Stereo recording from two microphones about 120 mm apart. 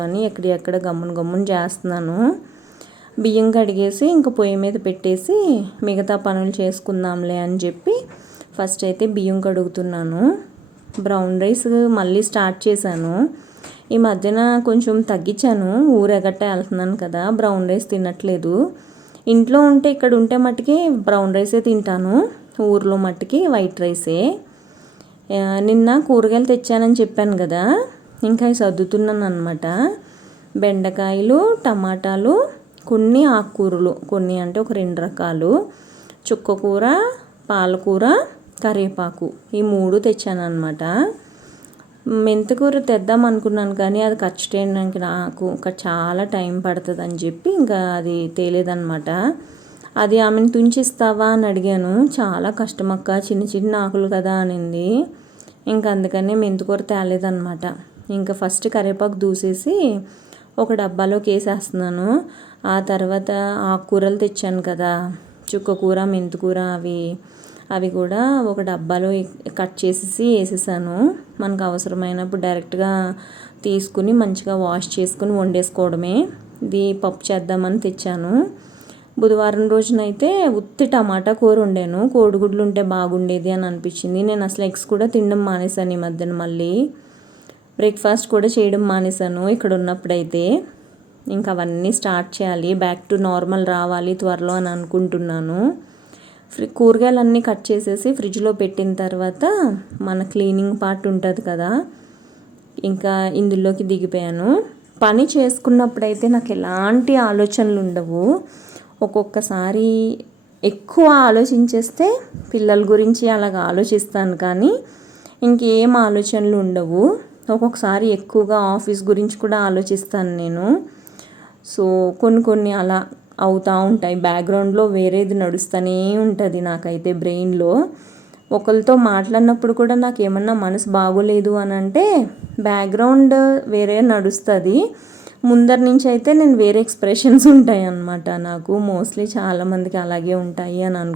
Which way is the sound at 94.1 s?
45° right (ahead or behind).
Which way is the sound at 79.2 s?
45° right (ahead or behind).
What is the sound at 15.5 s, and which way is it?
A woman's voice, 30° right (ahead or behind).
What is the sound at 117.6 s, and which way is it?
A woman's voice, 35° right (ahead or behind).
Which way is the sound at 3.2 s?
40° right (ahead or behind).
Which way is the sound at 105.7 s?
25° right (ahead or behind).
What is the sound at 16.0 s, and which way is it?
A woman's voice, 40° right (ahead or behind).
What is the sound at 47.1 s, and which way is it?
A woman's voice, 40° right (ahead or behind).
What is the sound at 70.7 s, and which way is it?
A woman's voice, 40° right (ahead or behind).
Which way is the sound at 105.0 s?
40° right (ahead or behind).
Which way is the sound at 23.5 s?
40° right (ahead or behind).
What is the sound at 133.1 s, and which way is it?
A woman's voice, 20° right (ahead or behind).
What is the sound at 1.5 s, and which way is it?
A woman's voice, 35° right (ahead or behind).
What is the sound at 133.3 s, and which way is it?
Speech, 30° right (ahead or behind).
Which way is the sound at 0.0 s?
35° right (ahead or behind).